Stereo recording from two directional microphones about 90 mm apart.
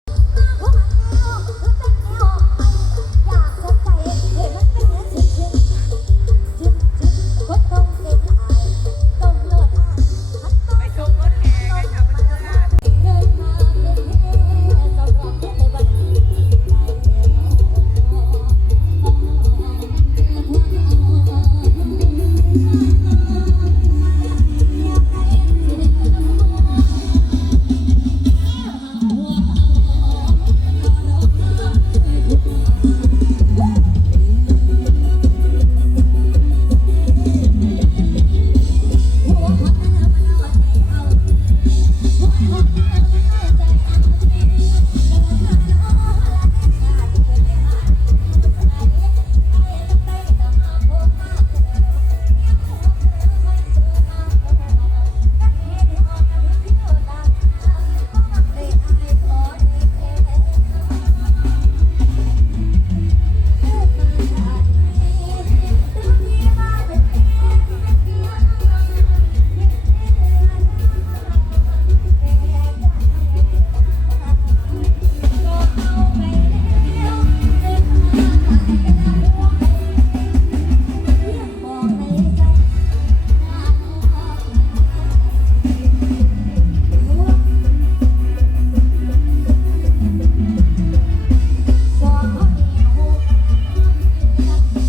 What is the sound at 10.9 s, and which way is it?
Music, 10° left (ahead or behind).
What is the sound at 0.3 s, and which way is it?
Music, 50° left (ahead or behind).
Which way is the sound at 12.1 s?
30° left (ahead or behind).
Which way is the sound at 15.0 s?
25° left (ahead or behind).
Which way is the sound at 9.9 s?
35° left (ahead or behind).